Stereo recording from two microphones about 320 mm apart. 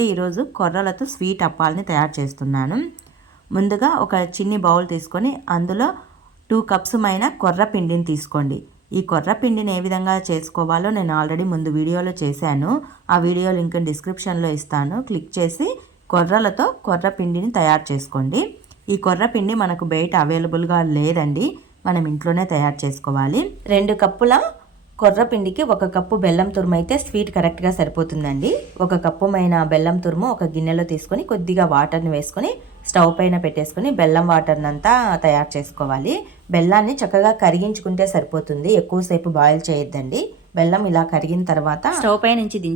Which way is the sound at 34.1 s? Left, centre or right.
Right.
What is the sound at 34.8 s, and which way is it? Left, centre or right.
Speech, centre.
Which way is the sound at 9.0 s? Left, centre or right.
Centre.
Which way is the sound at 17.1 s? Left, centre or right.
Centre.